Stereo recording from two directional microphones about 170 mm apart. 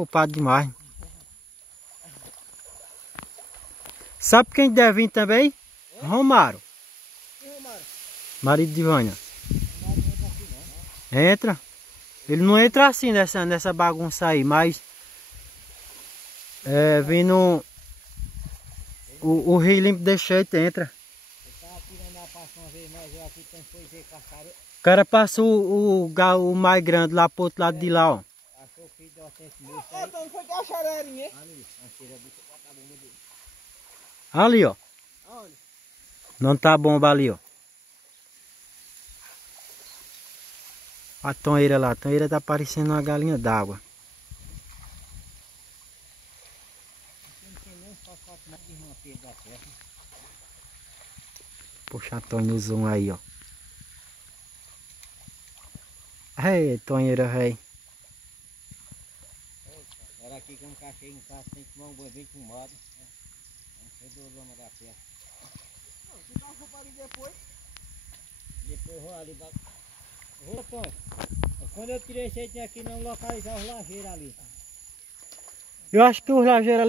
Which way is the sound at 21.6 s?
25° left (ahead or behind).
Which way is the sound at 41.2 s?
5° left (ahead or behind).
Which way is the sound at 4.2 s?
15° left (ahead or behind).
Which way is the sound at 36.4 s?
15° left (ahead or behind).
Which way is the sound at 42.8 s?
20° right (ahead or behind).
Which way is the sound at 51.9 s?
20° right (ahead or behind).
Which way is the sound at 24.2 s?
25° left (ahead or behind).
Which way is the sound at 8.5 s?
20° left (ahead or behind).